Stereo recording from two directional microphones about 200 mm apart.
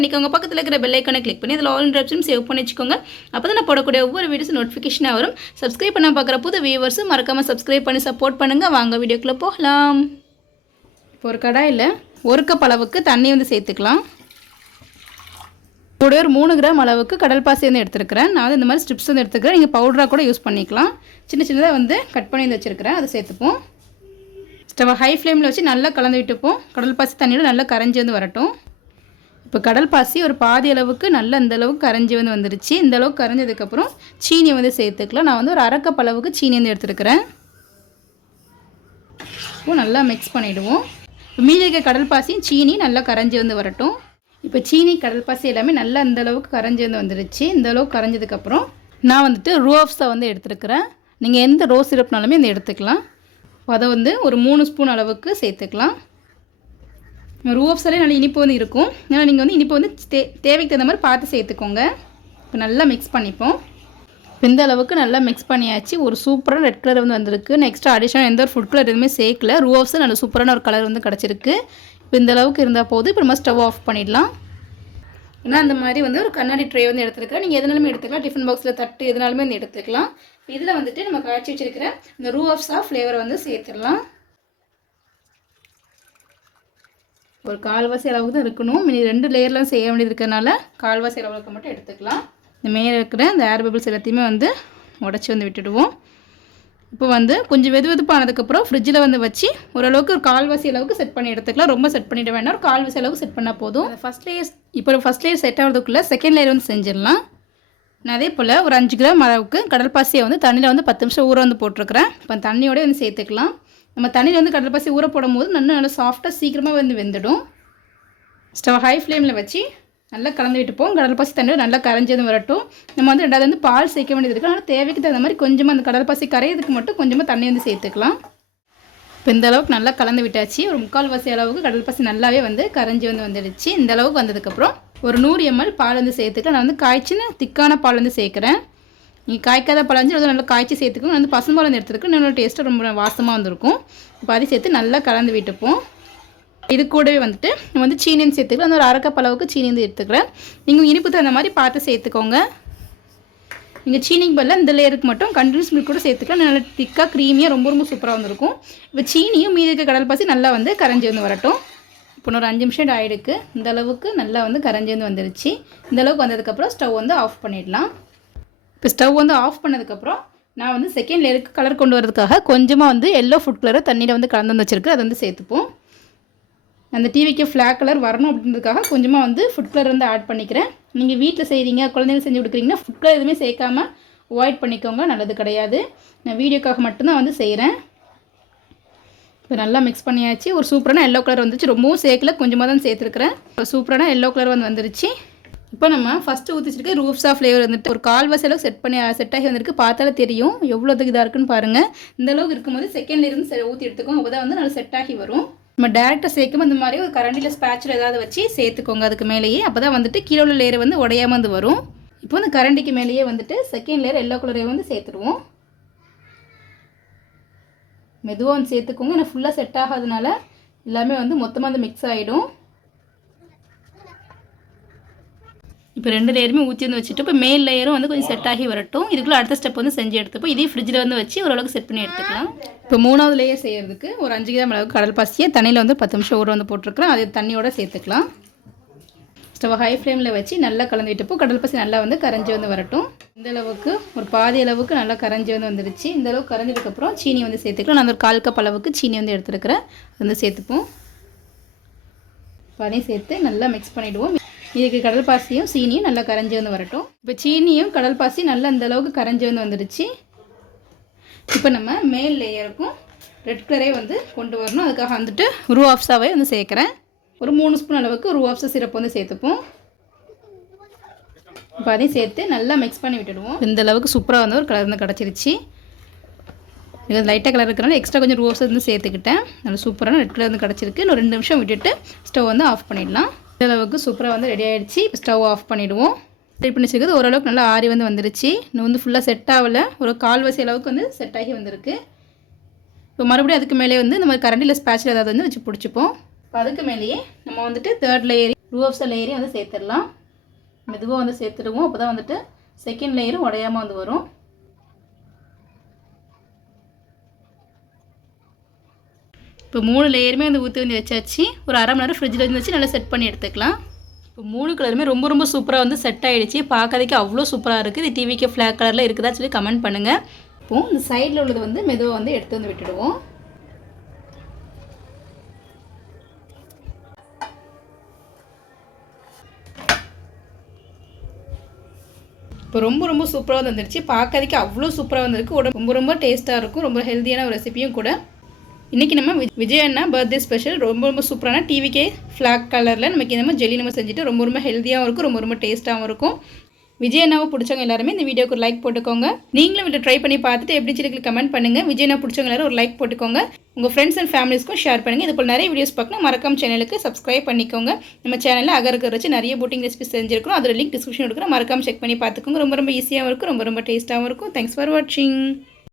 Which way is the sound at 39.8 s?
45° left (ahead or behind).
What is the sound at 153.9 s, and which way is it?
Speech, 50° left (ahead or behind).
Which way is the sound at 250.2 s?
50° left (ahead or behind).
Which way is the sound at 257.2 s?
50° left (ahead or behind).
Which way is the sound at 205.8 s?
30° left (ahead or behind).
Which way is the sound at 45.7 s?
45° left (ahead or behind).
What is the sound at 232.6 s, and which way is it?
A woman's voice, 50° left (ahead or behind).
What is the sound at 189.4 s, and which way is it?
Speech, 35° left (ahead or behind).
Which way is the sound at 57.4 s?
45° left (ahead or behind).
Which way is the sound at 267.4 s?
35° left (ahead or behind).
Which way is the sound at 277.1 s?
50° left (ahead or behind).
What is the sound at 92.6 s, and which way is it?
Speech, 50° left (ahead or behind).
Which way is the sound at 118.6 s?
55° left (ahead or behind).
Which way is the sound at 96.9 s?
50° left (ahead or behind).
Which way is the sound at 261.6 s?
50° left (ahead or behind).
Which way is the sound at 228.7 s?
5° right (ahead or behind).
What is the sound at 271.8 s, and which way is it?
Speech, 40° left (ahead or behind).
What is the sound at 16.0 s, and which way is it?
A woman's voice, 45° left (ahead or behind).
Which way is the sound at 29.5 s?
50° left (ahead or behind).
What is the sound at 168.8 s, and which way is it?
A woman's voice, 50° left (ahead or behind).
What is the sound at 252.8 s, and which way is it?
Speech, 40° left (ahead or behind).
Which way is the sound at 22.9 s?
40° left (ahead or behind).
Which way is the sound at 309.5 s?
Centre (ahead or behind).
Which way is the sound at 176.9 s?
40° left (ahead or behind).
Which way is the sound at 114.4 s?
50° left (ahead or behind).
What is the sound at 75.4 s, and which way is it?
A woman's voice, 45° left (ahead or behind).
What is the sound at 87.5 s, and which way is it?
A woman's voice, 35° left (ahead or behind).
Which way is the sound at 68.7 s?
50° left (ahead or behind).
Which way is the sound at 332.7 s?
5° left (ahead or behind).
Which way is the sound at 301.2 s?
15° left (ahead or behind).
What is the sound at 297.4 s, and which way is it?
Speech, 45° left (ahead or behind).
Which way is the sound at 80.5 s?
50° left (ahead or behind).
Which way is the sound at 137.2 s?
50° left (ahead or behind).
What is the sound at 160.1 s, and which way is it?
A woman's voice, 45° left (ahead or behind).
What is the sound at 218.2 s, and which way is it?
Speech, 15° left (ahead or behind).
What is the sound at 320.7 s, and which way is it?
A woman's voice, 40° left (ahead or behind).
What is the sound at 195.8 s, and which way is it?
Speech, 25° left (ahead or behind).